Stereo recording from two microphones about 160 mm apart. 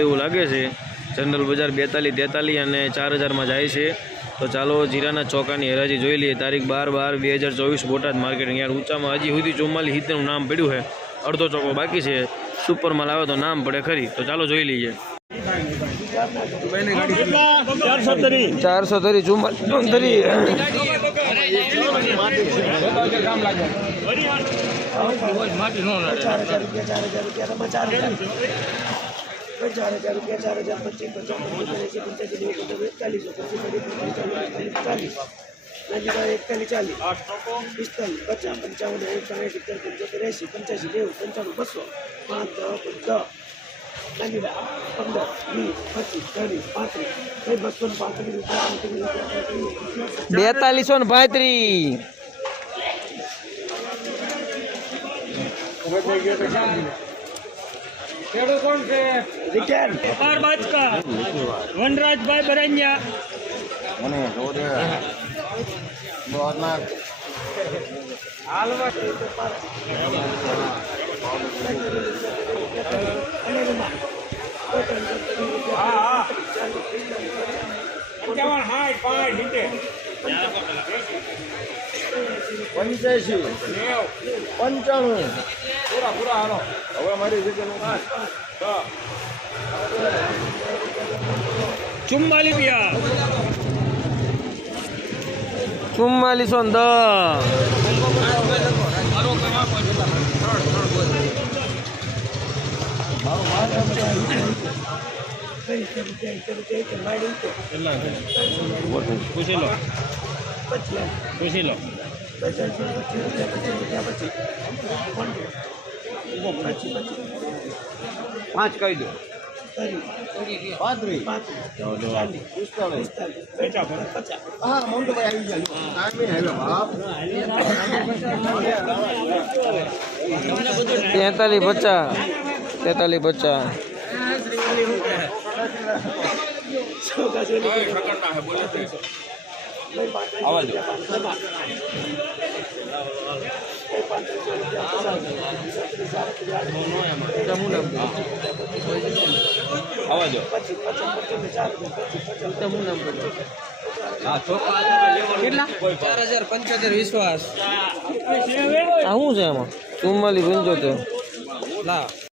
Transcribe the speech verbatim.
એવું લાગે છે જનરલ બજાર બેતાલીસ તેતાલીસ અને ચાર હજારમાં જાય છે। તો ચાલો જીરાના ચોકાની હરાજી જોઈ લઈએ। તારીખ બાર બાર બે હજાર ચોવીસ બોટાદ માર્કેટિંગ યાર્ડ ઊંચામાં હજી સુધી ચુમ્માલીસ સિત્તેરનું નામ પડ્યું છે, અડધો ચોકો બાકી છે। સુપર માલ આવે તો નામ પડે ખરી, તો ચાલો જોઈ લઈએ। ચારસો તરી ચુમ્માલીસ चार हज़ार रुपया चार हज़ार पच्चीस पचास पैंतालीस चालीस इकतालीस चालीस पिस्तालीस पचास पंचावन एक साठ सत्तर पंचोतेर ऐसी पंचासी नेવું पंचाणु बसो पाँच दस दस पंद्रह वीस पच्चीस चालीस પાંત્રીસ बसो પાંત્રીસ બેતાલીસો ને પાંત્રીસ कौन से रिटर्न बाज का वनराज भाई बरैया पंचासी पंचाणु पूरा पूरा हालो હવે મારી જગ્યાનું ચુમ્માલીસ રૂપિયા ચુમ્માલીસો ને દસ પૂછી લો પૂછી લો पाँच कही दो तैतालीस पचास तैतालीस पचास आवाज आवाज चार हजार पंचोतेर विश्वास चुम्मालीस पंचोतेर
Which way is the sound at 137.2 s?
10° right (ahead or behind).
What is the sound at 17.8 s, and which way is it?
Speech, 35° right (ahead or behind).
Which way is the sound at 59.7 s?
65° right (ahead or behind).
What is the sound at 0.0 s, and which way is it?
A man's voice, 10° right (ahead or behind).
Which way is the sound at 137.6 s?
35° right (ahead or behind).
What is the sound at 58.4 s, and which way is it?
A man's voice, 60° right (ahead or behind).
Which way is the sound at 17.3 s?
50° right (ahead or behind).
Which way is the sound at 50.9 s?
25° left (ahead or behind).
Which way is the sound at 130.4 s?
80° right.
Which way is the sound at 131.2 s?
Centre (ahead or behind).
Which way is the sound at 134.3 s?
15° right (ahead or behind).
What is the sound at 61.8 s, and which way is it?
A man's voice, 55° right (ahead or behind).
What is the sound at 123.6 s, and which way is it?
Speech, 65° right (ahead or behind).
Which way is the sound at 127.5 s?
25° left (ahead or behind).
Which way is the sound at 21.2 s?
55° right (ahead or behind).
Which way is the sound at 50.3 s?
Centre (ahead or behind).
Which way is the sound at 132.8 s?
20° left (ahead or behind).